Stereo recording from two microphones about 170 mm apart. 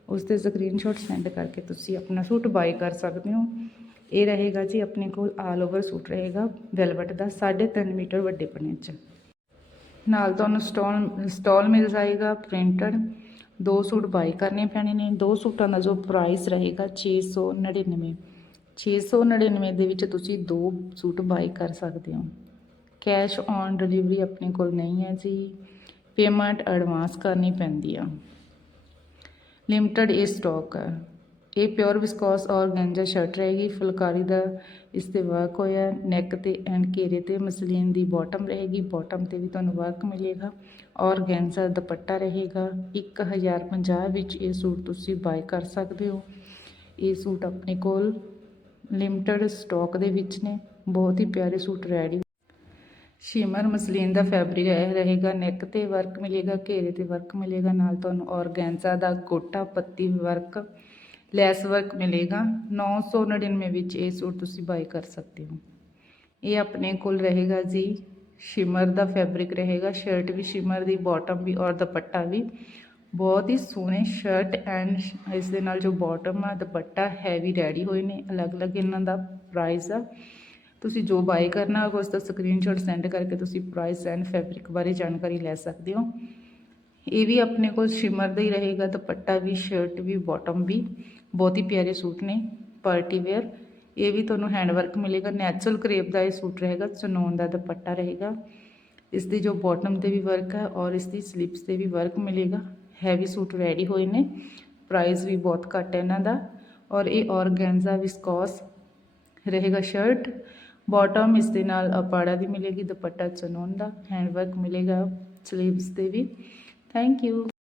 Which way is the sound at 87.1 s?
15° left (ahead or behind).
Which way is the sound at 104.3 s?
15° left (ahead or behind).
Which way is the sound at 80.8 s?
15° left (ahead or behind).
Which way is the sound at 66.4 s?
20° left (ahead or behind).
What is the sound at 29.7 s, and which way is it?
A woman's voice, 25° left (ahead or behind).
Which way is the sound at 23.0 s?
25° left (ahead or behind).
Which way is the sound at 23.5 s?
15° left (ahead or behind).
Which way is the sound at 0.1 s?
20° left (ahead or behind).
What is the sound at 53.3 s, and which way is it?
A woman's voice, 15° left (ahead or behind).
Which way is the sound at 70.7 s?
15° left (ahead or behind).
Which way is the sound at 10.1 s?
20° left (ahead or behind).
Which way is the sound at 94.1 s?
15° left (ahead or behind).